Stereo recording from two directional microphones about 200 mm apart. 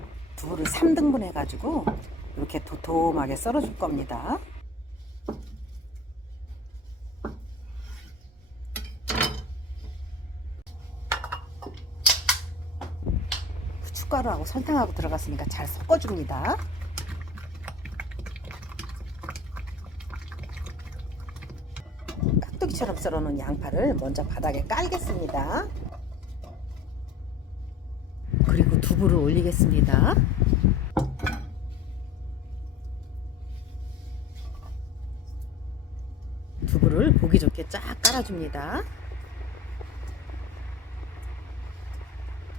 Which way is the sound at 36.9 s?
10° left (ahead or behind).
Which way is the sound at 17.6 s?
5° right (ahead or behind).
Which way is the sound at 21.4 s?
5° right (ahead or behind).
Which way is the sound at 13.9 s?
15° left (ahead or behind).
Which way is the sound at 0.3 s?
15° left (ahead or behind).